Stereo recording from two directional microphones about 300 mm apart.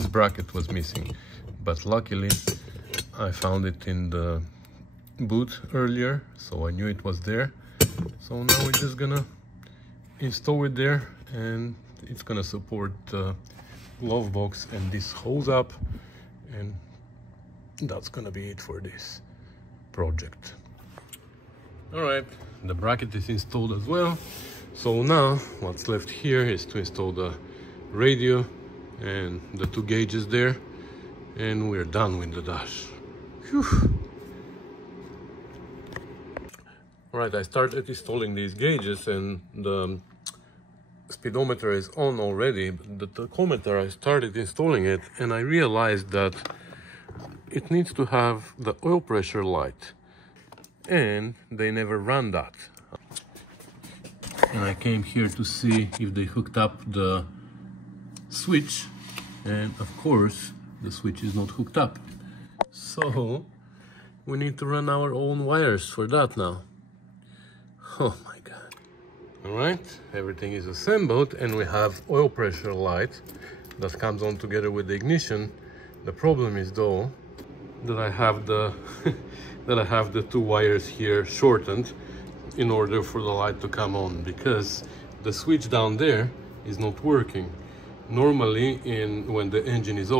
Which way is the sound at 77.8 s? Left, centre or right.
Centre.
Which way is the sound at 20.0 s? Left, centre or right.
Centre.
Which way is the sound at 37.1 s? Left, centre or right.
Centre.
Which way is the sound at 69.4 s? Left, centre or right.
Centre.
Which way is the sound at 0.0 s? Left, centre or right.
Centre.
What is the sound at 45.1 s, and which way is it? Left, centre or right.
Speech, centre.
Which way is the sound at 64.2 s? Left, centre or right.
Centre.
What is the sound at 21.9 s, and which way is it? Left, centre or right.
Speech, centre.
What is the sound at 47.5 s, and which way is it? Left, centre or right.
Speech, centre.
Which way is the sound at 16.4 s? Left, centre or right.
Centre.